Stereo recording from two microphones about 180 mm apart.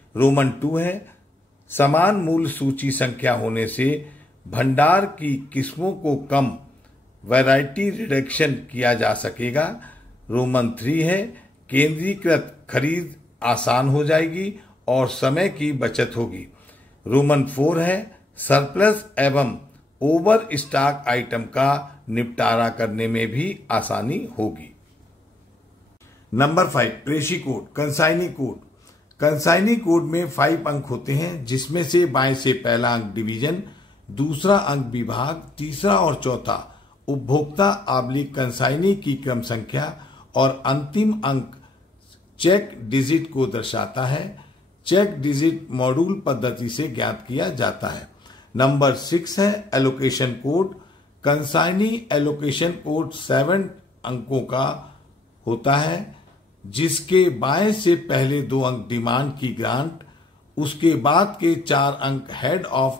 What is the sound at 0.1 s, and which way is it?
Speech, 10° left (ahead or behind).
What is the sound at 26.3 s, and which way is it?
A man's voice, 15° left (ahead or behind).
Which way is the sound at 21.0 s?
5° left (ahead or behind).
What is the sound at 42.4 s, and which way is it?
Speech, 30° left (ahead or behind).